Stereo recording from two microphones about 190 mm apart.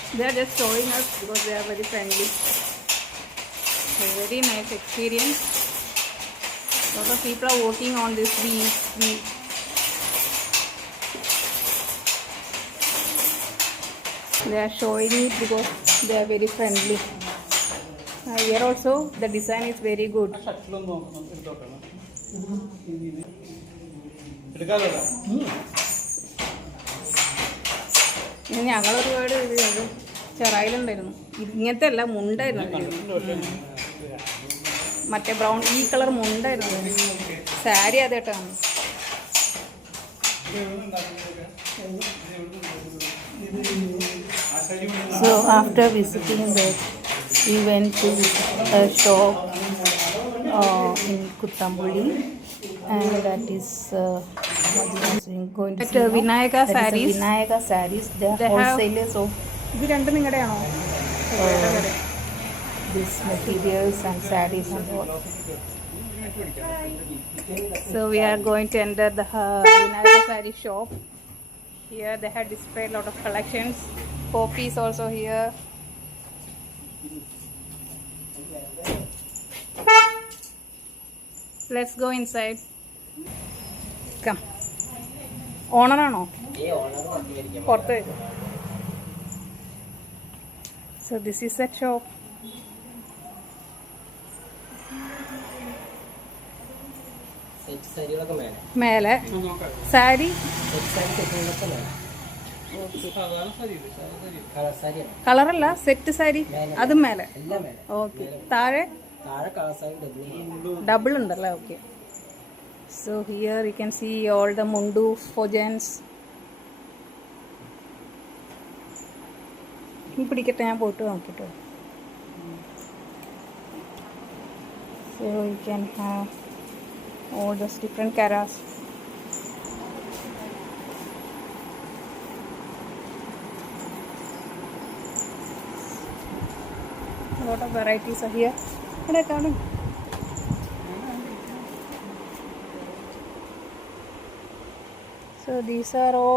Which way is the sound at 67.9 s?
5° right (ahead or behind).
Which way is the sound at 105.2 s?
Centre (ahead or behind).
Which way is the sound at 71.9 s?
5° left (ahead or behind).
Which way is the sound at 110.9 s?
15° left (ahead or behind).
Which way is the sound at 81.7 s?
5° left (ahead or behind).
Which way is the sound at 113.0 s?
15° left (ahead or behind).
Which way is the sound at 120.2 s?
5° right (ahead or behind).